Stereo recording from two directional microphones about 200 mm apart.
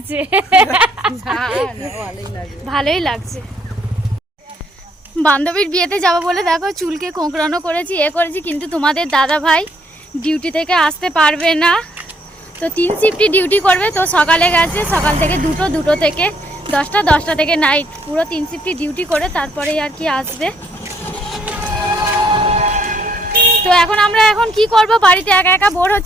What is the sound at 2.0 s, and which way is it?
Speech, 10° right (ahead or behind).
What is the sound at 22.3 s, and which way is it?
Music, 30° right (ahead or behind).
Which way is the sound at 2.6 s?
Centre (ahead or behind).